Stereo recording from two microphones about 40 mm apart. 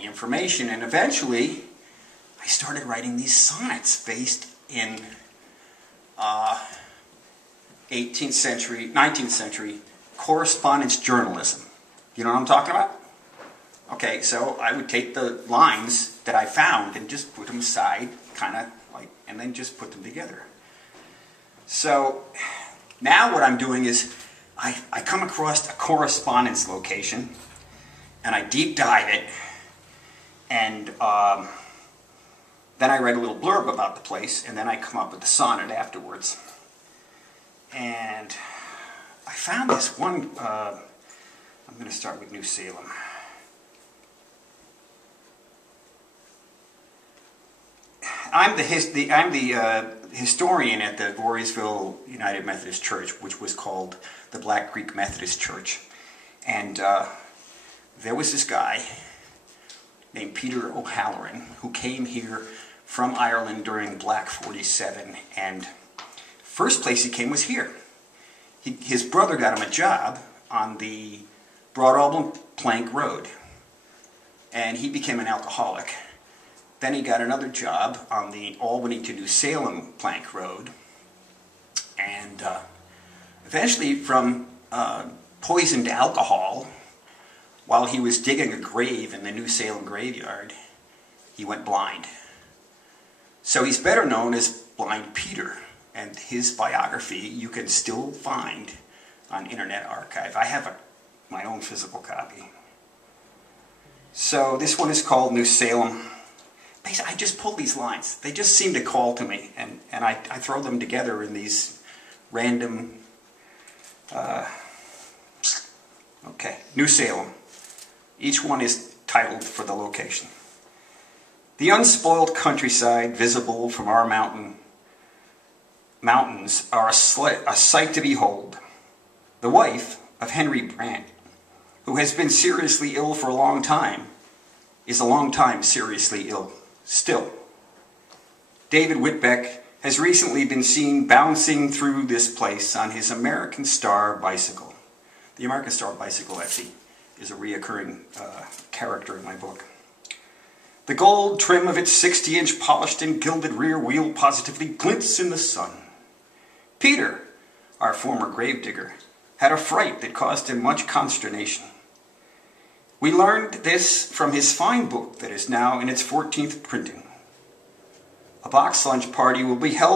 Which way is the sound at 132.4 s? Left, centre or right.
Right.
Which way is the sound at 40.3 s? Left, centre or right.
Centre.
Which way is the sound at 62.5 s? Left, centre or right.
Centre.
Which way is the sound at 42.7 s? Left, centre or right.
Right.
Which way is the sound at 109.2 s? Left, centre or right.
Centre.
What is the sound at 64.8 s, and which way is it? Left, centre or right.
Speech, centre.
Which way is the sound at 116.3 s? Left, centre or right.
Centre.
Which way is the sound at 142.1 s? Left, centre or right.
Centre.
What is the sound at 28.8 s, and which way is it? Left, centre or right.
Speech, centre.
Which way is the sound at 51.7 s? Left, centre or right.
Right.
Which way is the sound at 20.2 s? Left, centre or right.
Centre.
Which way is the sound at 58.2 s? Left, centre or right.
Centre.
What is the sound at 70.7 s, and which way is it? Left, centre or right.
Speech, right.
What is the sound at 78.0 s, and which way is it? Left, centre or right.
Speech, right.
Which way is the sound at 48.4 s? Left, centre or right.
Centre.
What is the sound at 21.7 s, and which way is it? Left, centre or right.
Speech, centre.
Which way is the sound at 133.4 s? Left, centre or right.
Centre.